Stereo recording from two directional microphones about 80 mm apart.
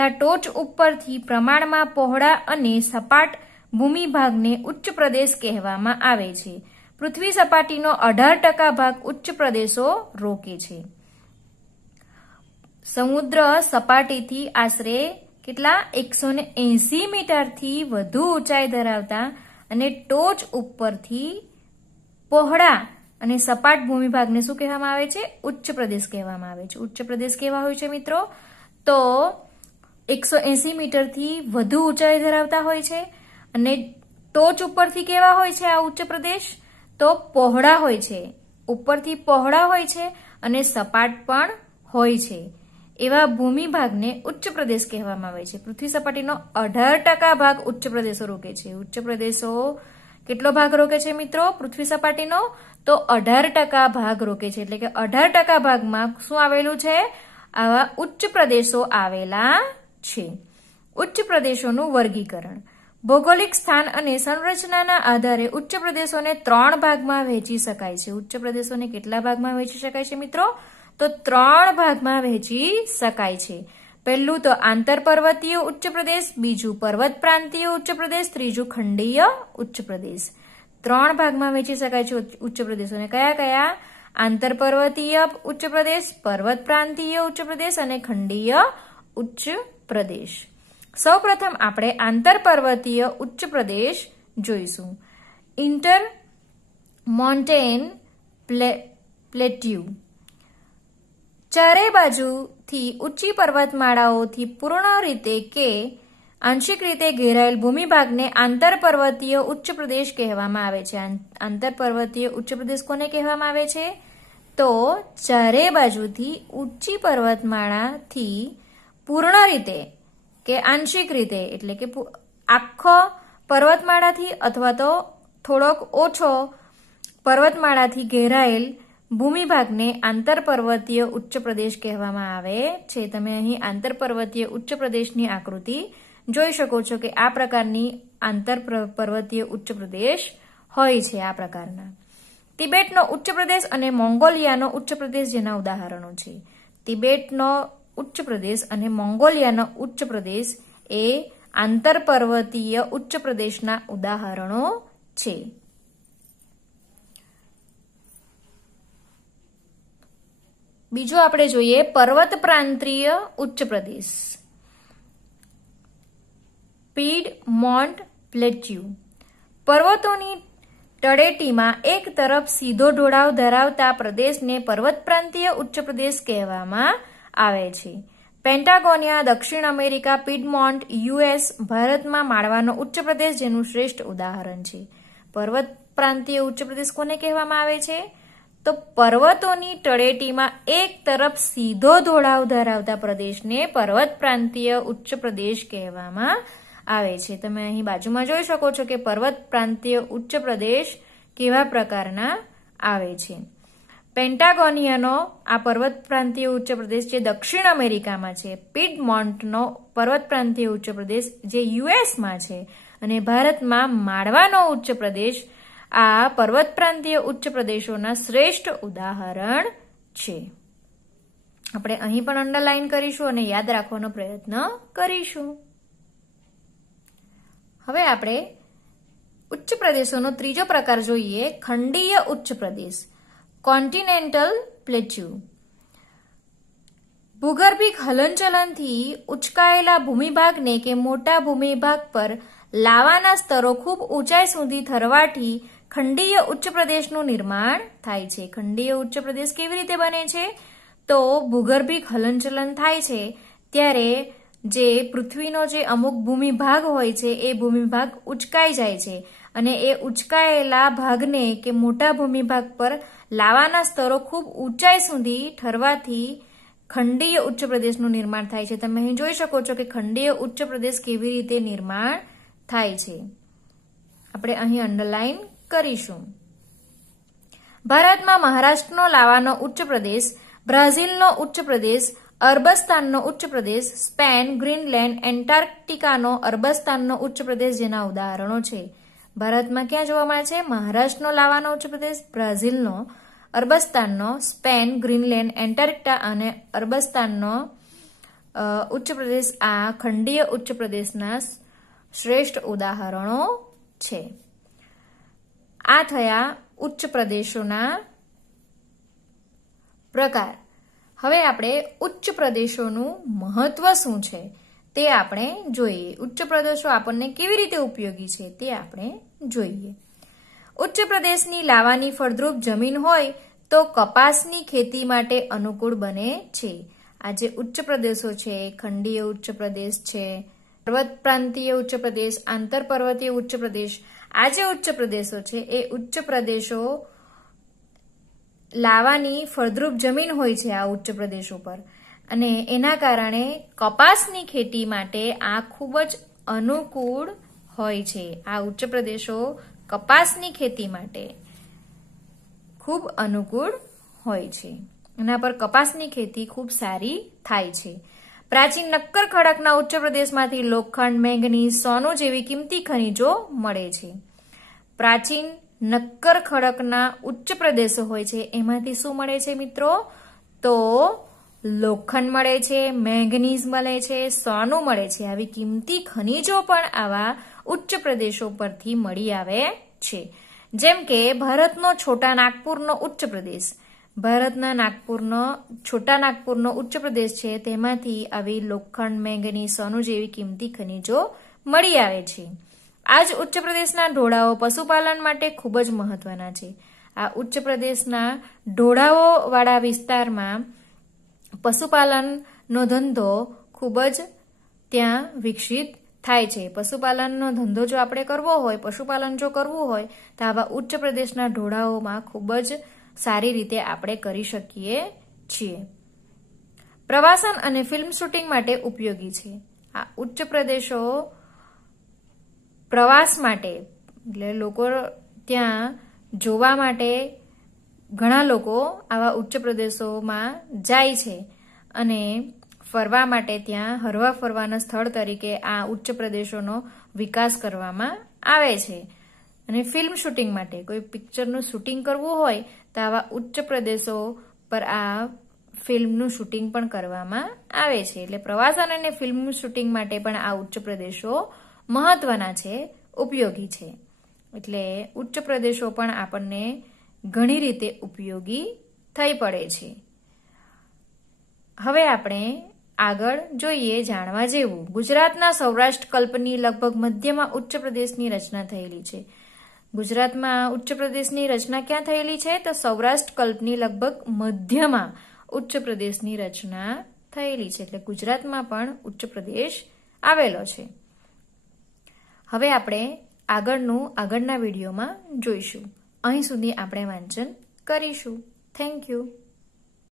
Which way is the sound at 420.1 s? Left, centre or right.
Left.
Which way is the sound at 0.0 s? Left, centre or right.
Centre.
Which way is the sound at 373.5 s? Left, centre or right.
Left.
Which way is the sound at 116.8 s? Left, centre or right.
Left.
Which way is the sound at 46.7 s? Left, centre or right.
Left.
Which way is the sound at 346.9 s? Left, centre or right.
Centre.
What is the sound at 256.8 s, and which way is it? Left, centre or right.
A woman's voice, left.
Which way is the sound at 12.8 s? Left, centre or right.
Left.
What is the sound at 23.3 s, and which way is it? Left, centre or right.
A woman's voice, left.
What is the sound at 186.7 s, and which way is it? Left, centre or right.
A woman's voice, left.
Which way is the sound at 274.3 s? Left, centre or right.
Left.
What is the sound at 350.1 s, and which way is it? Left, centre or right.
A woman's voice, centre.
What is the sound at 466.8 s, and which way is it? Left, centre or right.
A woman's voice, left.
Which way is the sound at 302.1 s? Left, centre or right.
Left.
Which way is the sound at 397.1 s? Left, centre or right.
Left.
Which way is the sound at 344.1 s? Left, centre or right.
Centre.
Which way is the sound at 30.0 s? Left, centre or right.
Left.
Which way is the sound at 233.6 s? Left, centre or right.
Left.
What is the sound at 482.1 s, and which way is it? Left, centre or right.
A woman's voice, left.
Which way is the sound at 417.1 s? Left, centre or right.
Left.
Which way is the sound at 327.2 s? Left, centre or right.
Left.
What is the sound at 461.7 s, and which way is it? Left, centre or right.
A woman's voice, left.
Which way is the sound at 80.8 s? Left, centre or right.
Left.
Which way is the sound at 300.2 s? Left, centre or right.
Left.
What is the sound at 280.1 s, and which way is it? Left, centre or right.
A woman's voice, left.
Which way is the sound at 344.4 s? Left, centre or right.
Centre.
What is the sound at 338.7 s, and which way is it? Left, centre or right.
A woman's voice, left.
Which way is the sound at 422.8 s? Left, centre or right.
Left.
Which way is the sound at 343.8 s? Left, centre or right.
Centre.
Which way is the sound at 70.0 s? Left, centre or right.
Left.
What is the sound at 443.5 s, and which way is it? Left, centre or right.
A woman's voice, left.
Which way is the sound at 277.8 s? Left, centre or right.
Left.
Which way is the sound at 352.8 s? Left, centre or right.
Left.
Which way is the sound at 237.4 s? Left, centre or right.
Left.